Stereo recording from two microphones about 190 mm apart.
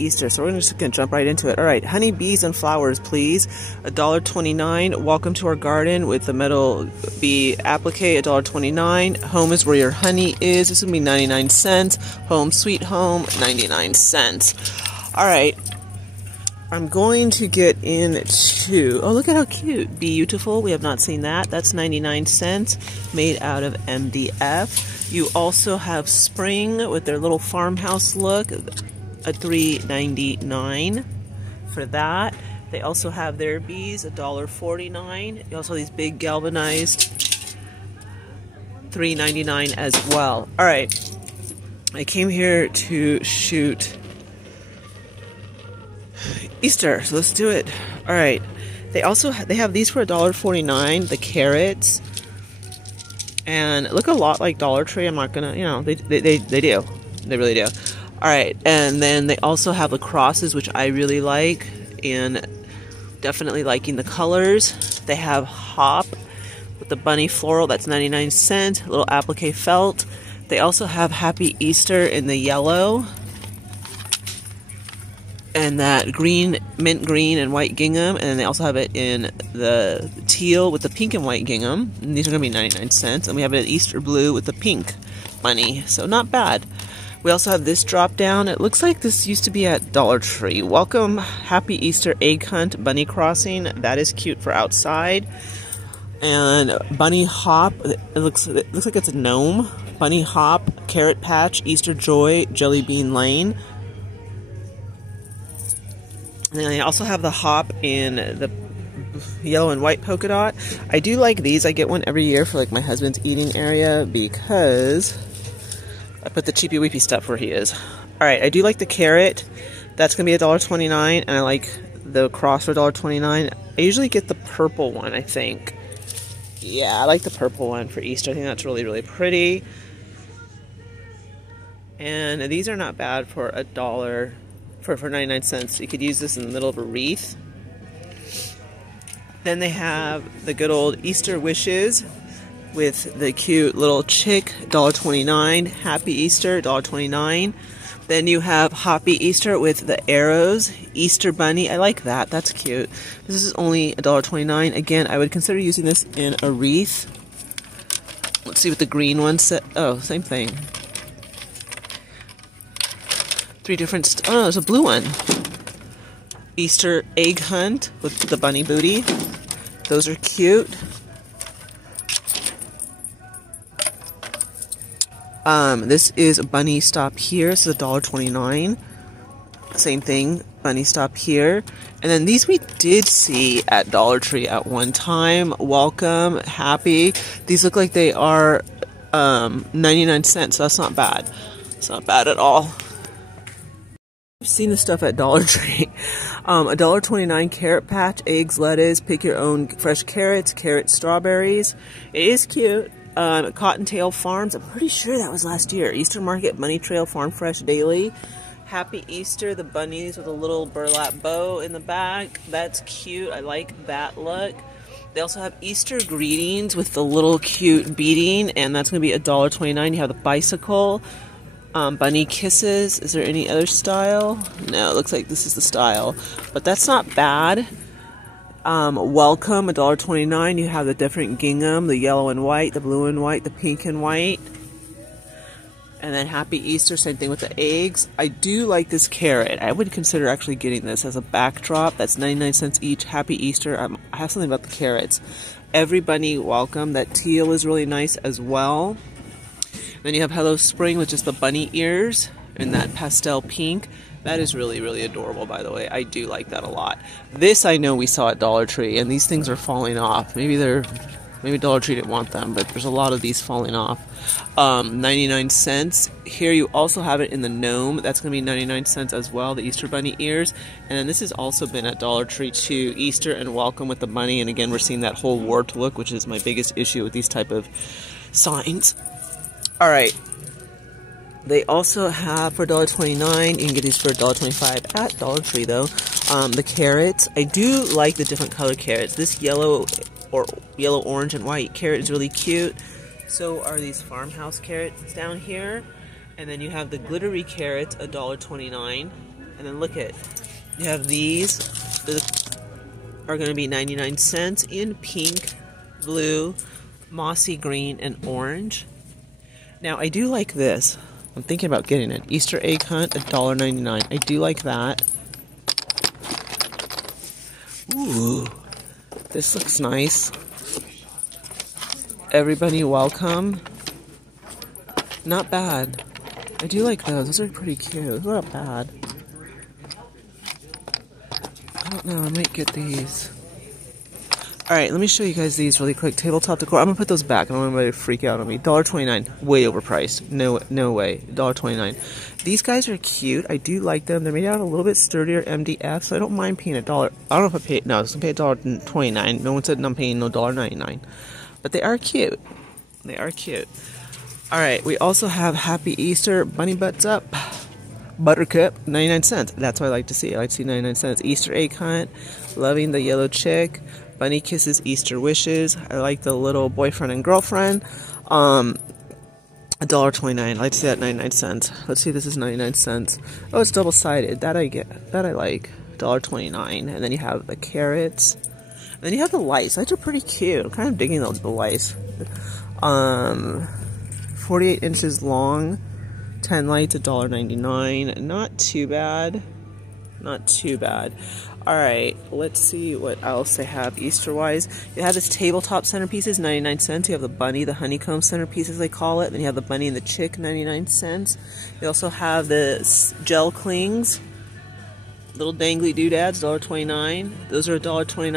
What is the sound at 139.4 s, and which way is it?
Speech, 5° left (ahead or behind).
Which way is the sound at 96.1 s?
30° left (ahead or behind).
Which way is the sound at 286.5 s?
20° left (ahead or behind).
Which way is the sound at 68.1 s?
5° left (ahead or behind).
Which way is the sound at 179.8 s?
10° left (ahead or behind).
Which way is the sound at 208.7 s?
Centre (ahead or behind).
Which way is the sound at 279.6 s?
20° left (ahead or behind).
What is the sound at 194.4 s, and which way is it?
Speech, 30° left (ahead or behind).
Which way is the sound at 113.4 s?
20° left (ahead or behind).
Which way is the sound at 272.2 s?
5° left (ahead or behind).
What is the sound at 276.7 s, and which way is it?
Speech, 15° left (ahead or behind).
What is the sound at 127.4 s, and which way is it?
Speech, 5° left (ahead or behind).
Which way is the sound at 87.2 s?
15° left (ahead or behind).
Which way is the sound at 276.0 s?
10° right (ahead or behind).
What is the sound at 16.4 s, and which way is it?
Speech, 25° left (ahead or behind).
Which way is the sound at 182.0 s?
5° left (ahead or behind).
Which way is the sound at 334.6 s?
10° right (ahead or behind).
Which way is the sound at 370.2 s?
10° right (ahead or behind).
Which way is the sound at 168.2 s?
15° left (ahead or behind).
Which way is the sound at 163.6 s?
Centre (ahead or behind).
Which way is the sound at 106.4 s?
5° left (ahead or behind).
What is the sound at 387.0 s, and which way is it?
Speech, 35° left (ahead or behind).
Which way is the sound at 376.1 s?
10° right (ahead or behind).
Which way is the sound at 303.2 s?
Centre (ahead or behind).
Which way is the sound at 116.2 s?
15° left (ahead or behind).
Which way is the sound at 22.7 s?
Centre (ahead or behind).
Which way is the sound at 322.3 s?
5° left (ahead or behind).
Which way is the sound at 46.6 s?
10° left (ahead or behind).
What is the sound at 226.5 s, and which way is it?
Speech, centre (ahead or behind).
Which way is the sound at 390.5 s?
35° left (ahead or behind).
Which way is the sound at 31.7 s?
15° left (ahead or behind).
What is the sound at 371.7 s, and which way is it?
Speech, 5° left (ahead or behind).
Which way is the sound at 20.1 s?
5° left (ahead or behind).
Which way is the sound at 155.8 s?
40° left (ahead or behind).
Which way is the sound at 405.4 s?
Centre (ahead or behind).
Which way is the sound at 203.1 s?
10° left (ahead or behind).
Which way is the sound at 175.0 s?
10° left (ahead or behind).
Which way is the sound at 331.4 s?
5° right (ahead or behind).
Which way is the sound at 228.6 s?
15° left (ahead or behind).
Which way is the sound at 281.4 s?
15° left (ahead or behind).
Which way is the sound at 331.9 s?
10° left (ahead or behind).